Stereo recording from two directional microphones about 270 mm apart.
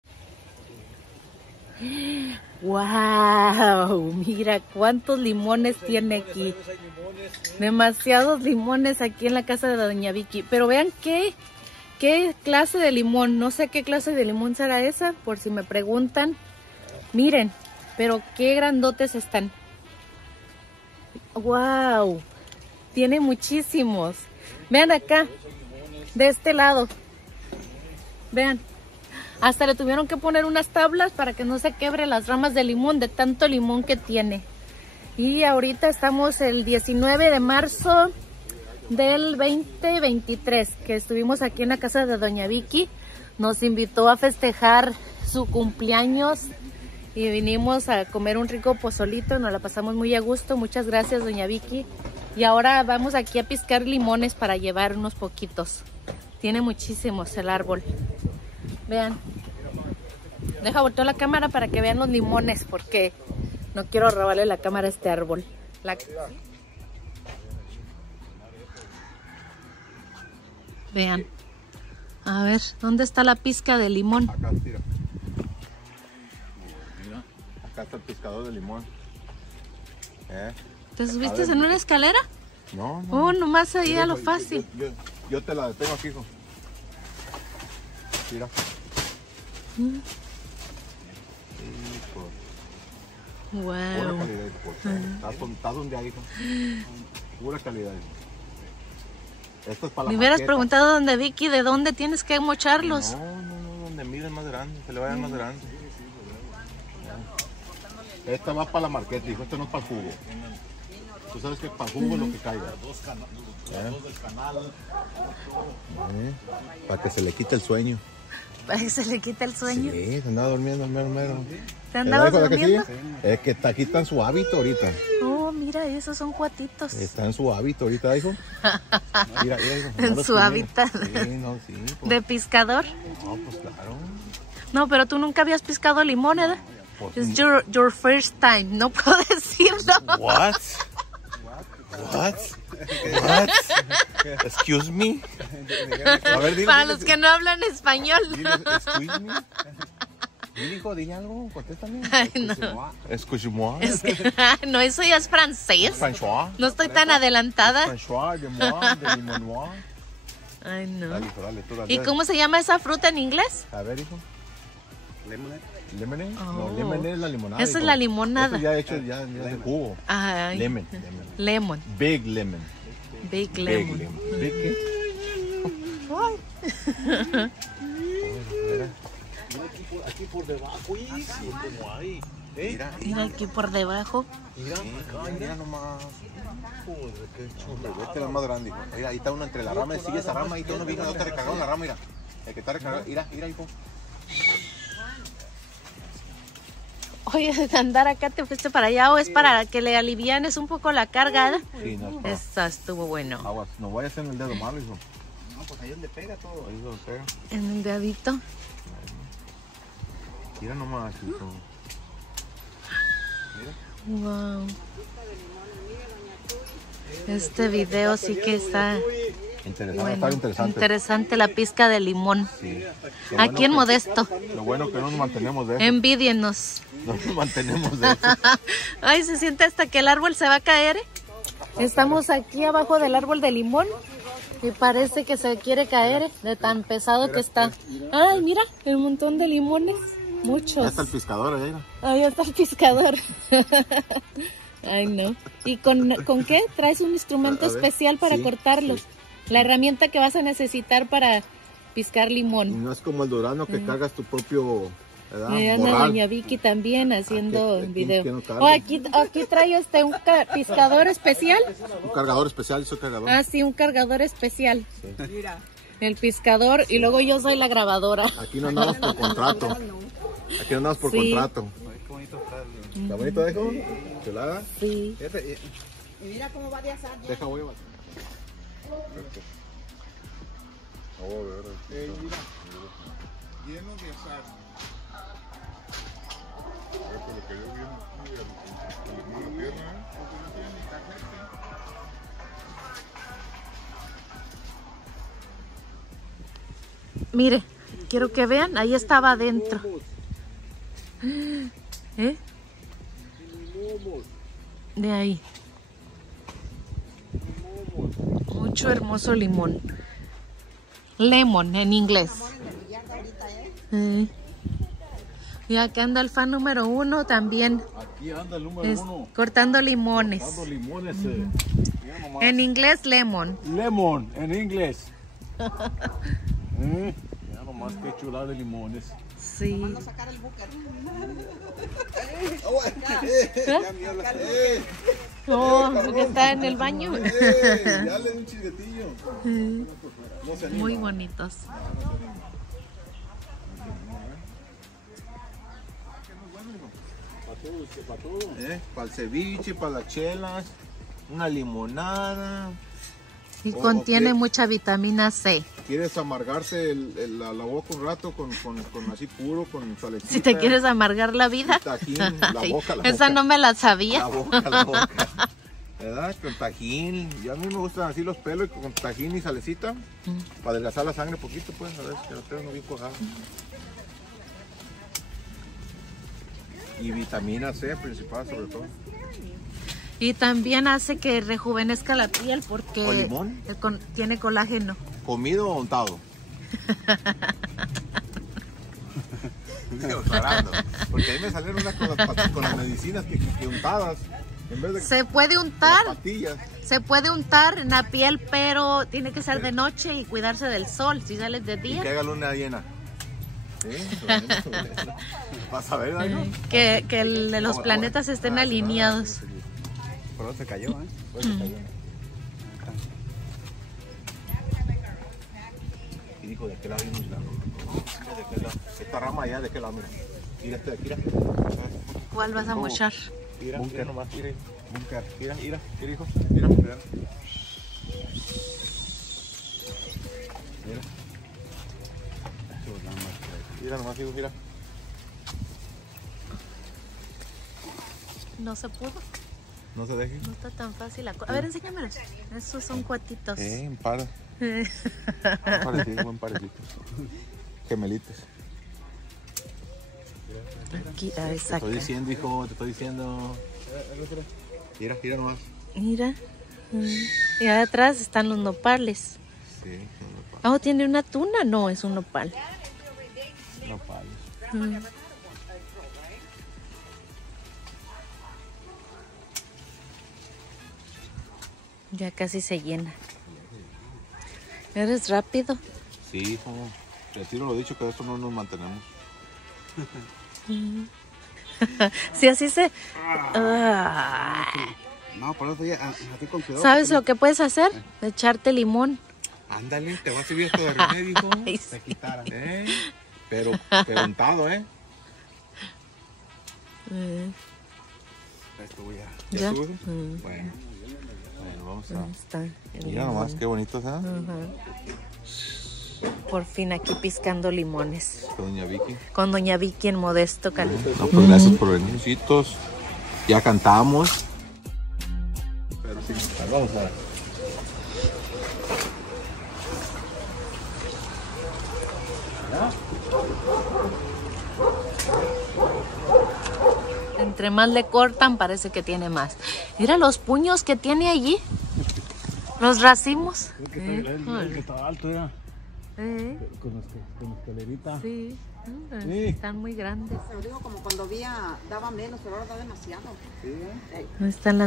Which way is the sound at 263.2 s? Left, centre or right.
Right.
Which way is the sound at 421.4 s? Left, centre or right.
Centre.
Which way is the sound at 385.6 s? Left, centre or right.
Centre.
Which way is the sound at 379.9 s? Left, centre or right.
Centre.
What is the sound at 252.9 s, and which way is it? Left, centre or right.
Speech, centre.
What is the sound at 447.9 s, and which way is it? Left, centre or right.
Speech, centre.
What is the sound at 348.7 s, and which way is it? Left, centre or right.
A woman's voice, centre.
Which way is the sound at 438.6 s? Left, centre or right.
Centre.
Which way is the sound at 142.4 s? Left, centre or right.
Centre.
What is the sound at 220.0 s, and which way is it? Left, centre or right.
Speech, centre.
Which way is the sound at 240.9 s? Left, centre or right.
Centre.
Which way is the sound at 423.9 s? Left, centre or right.
Centre.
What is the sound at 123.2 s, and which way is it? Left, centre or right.
Speech, left.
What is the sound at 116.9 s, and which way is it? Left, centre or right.
Speech, left.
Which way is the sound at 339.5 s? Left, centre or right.
Centre.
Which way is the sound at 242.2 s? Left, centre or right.
Right.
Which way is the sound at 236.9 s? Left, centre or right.
Centre.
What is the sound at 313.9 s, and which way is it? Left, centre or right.
Speech, centre.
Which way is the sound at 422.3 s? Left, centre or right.
Centre.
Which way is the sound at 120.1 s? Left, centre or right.
Left.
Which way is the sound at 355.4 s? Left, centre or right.
Centre.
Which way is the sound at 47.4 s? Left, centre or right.
Centre.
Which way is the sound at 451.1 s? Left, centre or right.
Centre.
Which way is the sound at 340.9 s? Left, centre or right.
Centre.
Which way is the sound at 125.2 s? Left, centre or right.
Centre.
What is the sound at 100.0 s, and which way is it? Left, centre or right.
Speech, centre.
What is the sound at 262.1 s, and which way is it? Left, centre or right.
Speech, centre.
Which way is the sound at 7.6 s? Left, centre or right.
Centre.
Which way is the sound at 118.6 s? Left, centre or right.
Centre.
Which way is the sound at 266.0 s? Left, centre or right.
Right.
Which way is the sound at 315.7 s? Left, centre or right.
Centre.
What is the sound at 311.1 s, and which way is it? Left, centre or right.
A man's voice, right.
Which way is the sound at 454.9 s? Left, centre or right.
Right.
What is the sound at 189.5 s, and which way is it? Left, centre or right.
Speech, centre.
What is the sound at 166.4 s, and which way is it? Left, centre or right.
Speech, centre.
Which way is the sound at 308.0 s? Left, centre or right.
Centre.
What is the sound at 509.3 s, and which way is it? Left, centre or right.
Speech, centre.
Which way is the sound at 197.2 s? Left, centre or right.
Centre.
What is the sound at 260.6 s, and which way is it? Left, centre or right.
Speech, right.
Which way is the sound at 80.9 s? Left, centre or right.
Centre.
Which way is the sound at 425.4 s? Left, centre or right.
Centre.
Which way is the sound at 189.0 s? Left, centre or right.
Centre.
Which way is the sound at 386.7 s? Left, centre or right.
Centre.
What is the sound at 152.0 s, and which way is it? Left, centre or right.
Speech, centre.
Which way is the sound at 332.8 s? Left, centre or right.
Left.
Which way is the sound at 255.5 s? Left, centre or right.
Right.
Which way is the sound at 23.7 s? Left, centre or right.
Centre.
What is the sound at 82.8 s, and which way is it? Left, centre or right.
Speech, centre.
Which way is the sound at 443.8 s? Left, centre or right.
Right.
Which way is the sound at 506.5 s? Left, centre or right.
Centre.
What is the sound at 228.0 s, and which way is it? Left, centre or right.
Speech, centre.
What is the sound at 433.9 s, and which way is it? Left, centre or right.
Speech, centre.